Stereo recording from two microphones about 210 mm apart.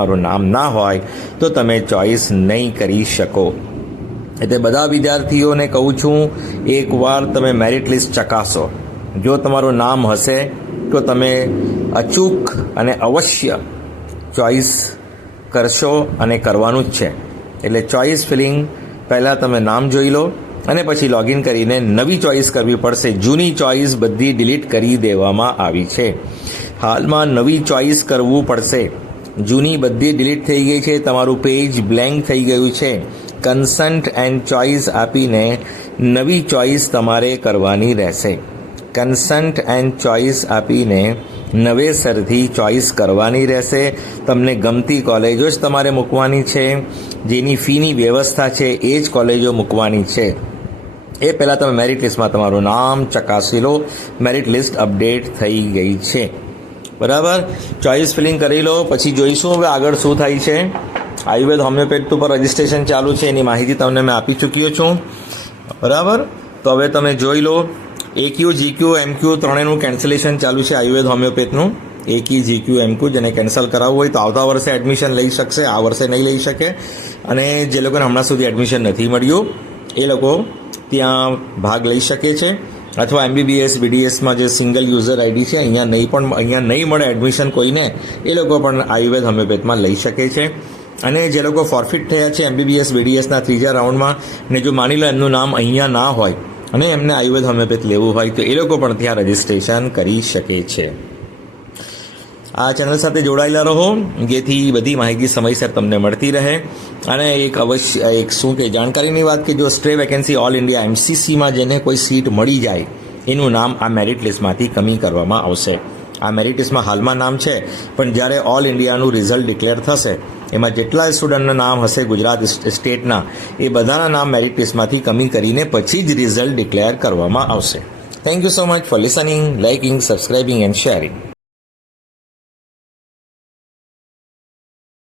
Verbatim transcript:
તમારું નામ ના હોય તો તમે ચોઈસ નહીં કરી શકો. એટલે બધા વિદ્યાર્થીઓને કહું છું, એકવાર તમે મેરિટ લિસ્ટ ચકાસો. જો તમારું નામ હશે તો તમે અચૂક અને અવશ્ય ચોઈસ કરશો અને કરવાનું જ છે. એટલે ચોઈસ ફિલિંગ પહેલાં તમે નામ જોઈ લો અને પછી લોગિન કરીને નવી ચોઈસ કરવી પડશે. જૂની ચોઈસ બધી ડિલીટ કરી દેવામાં આવી છે. હાલમાં નવી ચોઈસ કરવું પડશે. જૂની બધી ડિલીટ થઈ ગઈ છે. તમારું પેજ બ્લેન્ક થઈ ગયું છે. કન્સન્ટ એન્ડ ચોઈસ આપીને નવી ચોઈસ તમારે કરવાની રહેશે. કન્સન્ટ એન્ડ ચોઈસ આપીને નવેસરથી ચોઈસ કરવાની રહેશે. તમને ગમતી કોલેજો જ તમારે મૂકવાની છે. જેની ફીની વ્યવસ્થા છે એ જ કોલેજો મૂકવાની છે. એ પહેલાં તમે મેરિટ લિસ્ટમાં તમારું નામ ચકાસી લો. મેરિટ લિસ્ટ અપડેટ થઈ ગઈ છે. બરાબર, ચોઈસ ફિલિંગ કરી લો. પછી જોઈશું હવે આગળ શું થાય છે. આયુર્વેદ હોમિયોપેથ ઉપર રજિસ્ટ્રેશન ચાલુ છે, એની માહિતી તમને મેં આપી ચૂક્યો છું. બરાબર, તો હવે તમે જોઈ લો. એક્યુ, જીક્યુ, એમક્યુ ત્રણેયનું કેન્સલેશન ચાલુ છે આયુર્વેદ હોમિયોપેથનું. એકી, જીક્યુ, એમક્યુ જેને કેન્સલ કરાવવું હોય તો આવતા વર્ષે એડમિશન લઈ શકશે, આ વર્ષે નહીં લઈ શકે. અને જે લોકોને હમણાં સુધી એડમિશન નથી મળ્યું એ લોકો ત્યાં ભાગ લઈ શકે છે. અથવા એમબીબીએસ બીડીએસમાં જે સિંગલ યુઝર આઈડી છે અહીંયા નહીં પણ અહીંયા નહીં મળે એડમિશન કોઈને, એ લોકો પણ આયુર્વેદ હોમિયોપેથમાં લઈ શકે છે. અને જે લોકો ફોરફિટ થયા છે એમબીબીએસ બીડીએસના ત્રીજા રાઉન્ડમાં, ને જો માની લો એમનું નામ અહીંયા ના હોય અને એમને આયુર્વેદ હોમિયોપેથ લેવું હોય તો એ લોકો પણ ત્યાં રજિસ્ટ્રેશન કરી શકે છે. આ ચેનલ સાથે જોડાયેલા રહો જેથી બધી માહિતી સમયસર તમને મળતી રહે. અને એક અવશ્ય એક શું કે જાણકારીની વાત કે જો સ્ટ્રે વેકેન્સી ઓલ ઇન્ડિયા એમસીસીમાં જેને કોઈ સીટ મળી જાય એનું નામ આ મેરિટ લિસ્ટમાંથી કમી કરવામાં આવશે. આ મેરિટ લિસ્ટમાં હાલમાં નામ છે, પણ જ્યારે ઓલ ઇન્ડિયાનું રિઝલ્ટ ડિક્લેર થશે એમાં જેટલા સ્ટુડન્ટના નામ હશે ગુજરાત સ્ટેટના એ બધાના નામ મેરિટ લિસ્ટમાંથી કમી કરીને પછી જ રિઝલ્ટ ડિક્લેર કરવામાં આવશે. Thank you so much for listening, liking, subscribing and sharing.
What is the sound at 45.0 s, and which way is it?
A man's voice, 15° left (ahead or behind).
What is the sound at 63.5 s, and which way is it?
A man's voice, 15° left (ahead or behind).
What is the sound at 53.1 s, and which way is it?
A man's voice, 15° left (ahead or behind).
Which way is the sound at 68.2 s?
15° left (ahead or behind).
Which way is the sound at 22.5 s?
10° left (ahead or behind).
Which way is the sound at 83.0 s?
5° left (ahead or behind).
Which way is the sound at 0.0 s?
10° left (ahead or behind).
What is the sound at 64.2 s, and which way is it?
A man's voice, 20° left (ahead or behind).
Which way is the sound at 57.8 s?
5° left (ahead or behind).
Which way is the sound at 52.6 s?
15° right (ahead or behind).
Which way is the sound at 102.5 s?
15° left (ahead or behind).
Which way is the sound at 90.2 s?
10° left (ahead or behind).